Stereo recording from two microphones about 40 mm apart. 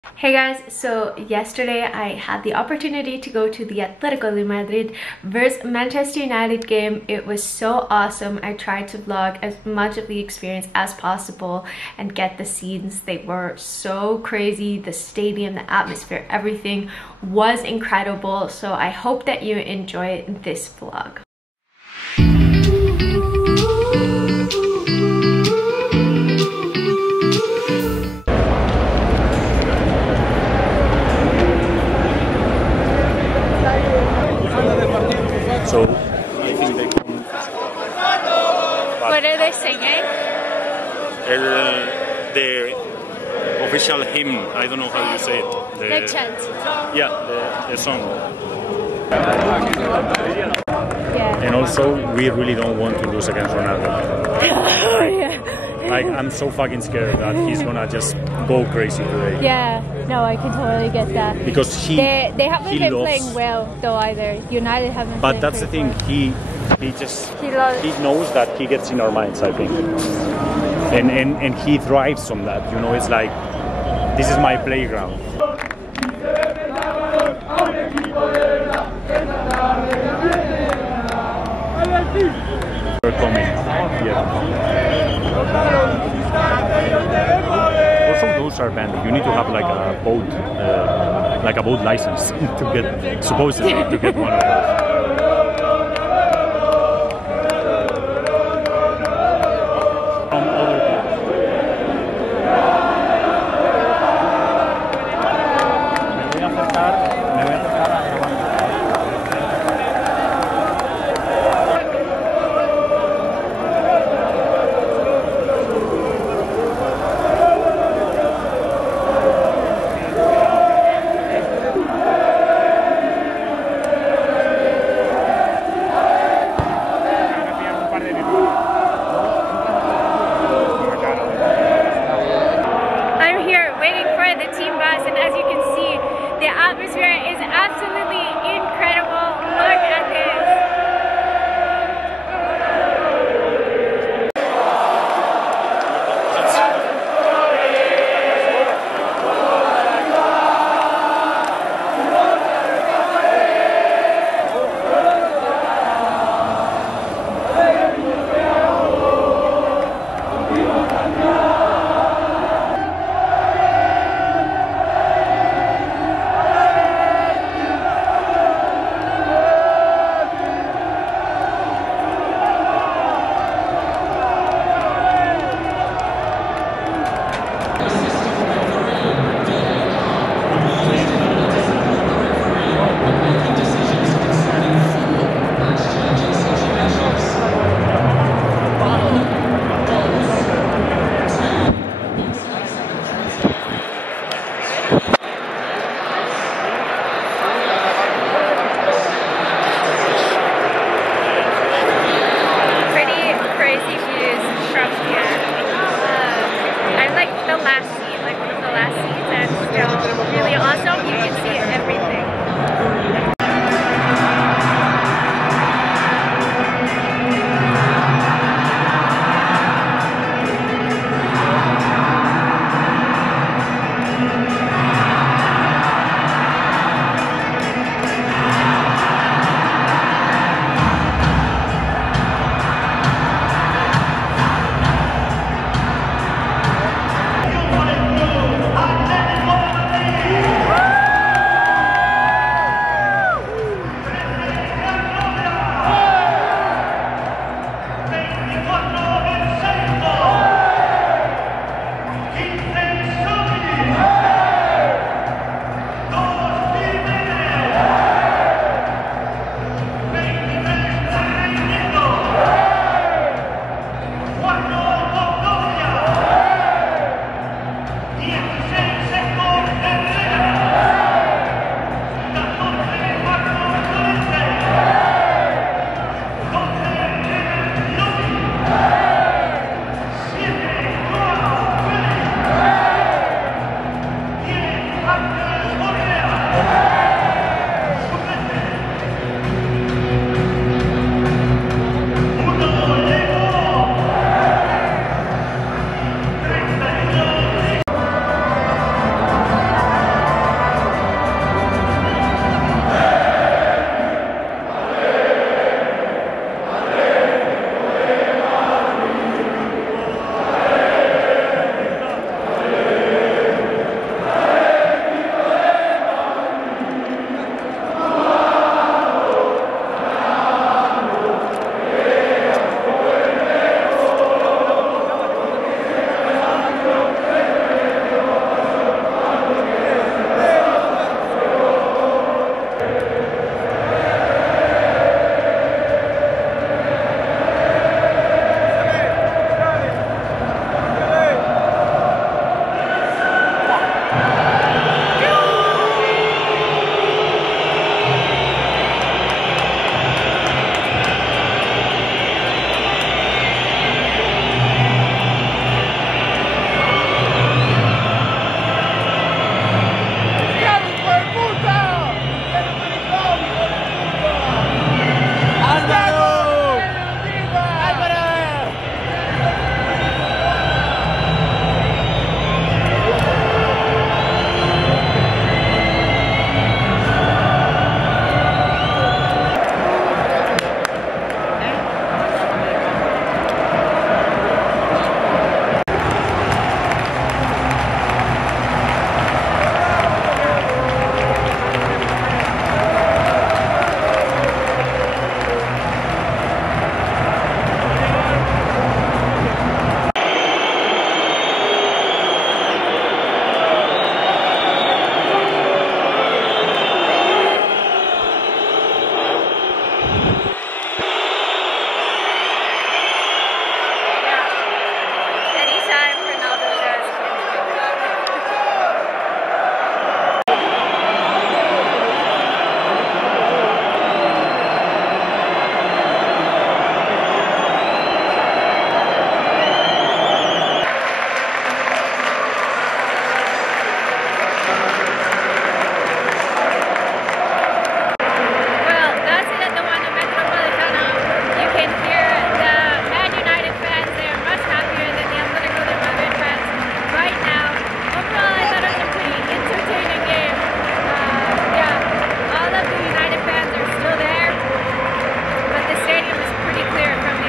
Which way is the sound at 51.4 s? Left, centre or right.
Centre.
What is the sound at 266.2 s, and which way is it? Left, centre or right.
Crowd, centre.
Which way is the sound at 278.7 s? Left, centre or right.
Centre.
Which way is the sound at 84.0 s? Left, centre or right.
Centre.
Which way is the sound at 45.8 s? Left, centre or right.
Left.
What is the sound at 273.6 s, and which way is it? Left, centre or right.
Music, centre.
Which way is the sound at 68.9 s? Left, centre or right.
Right.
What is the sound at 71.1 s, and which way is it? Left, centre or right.
Speech, centre.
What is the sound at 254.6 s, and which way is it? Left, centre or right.
Crowd, centre.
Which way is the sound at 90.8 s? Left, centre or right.
Centre.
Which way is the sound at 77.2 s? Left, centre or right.
Left.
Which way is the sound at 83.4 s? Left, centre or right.
Centre.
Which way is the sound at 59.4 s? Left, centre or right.
Right.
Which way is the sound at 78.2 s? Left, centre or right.
Left.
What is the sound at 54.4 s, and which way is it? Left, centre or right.
A woman's voice, right.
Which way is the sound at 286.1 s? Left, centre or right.
Centre.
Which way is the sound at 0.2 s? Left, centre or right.
Centre.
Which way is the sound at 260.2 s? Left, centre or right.
Centre.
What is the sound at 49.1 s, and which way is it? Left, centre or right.
Speech, left.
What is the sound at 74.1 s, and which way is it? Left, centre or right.
Speech, centre.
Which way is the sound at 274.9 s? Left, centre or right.
Centre.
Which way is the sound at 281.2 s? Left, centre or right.
Centre.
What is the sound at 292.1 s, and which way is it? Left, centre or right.
Music, centre.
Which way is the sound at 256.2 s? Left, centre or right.
Centre.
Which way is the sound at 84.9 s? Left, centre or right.
Centre.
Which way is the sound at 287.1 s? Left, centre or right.
Centre.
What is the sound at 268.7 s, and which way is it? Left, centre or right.
Music, centre.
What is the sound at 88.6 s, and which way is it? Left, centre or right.
Speech, right.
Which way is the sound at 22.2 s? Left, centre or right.
Centre.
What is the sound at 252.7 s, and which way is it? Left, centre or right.
Music, centre.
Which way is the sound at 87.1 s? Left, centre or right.
Left.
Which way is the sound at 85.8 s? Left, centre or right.
Centre.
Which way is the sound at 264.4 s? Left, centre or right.
Centre.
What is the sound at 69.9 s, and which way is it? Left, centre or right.
Speech, left.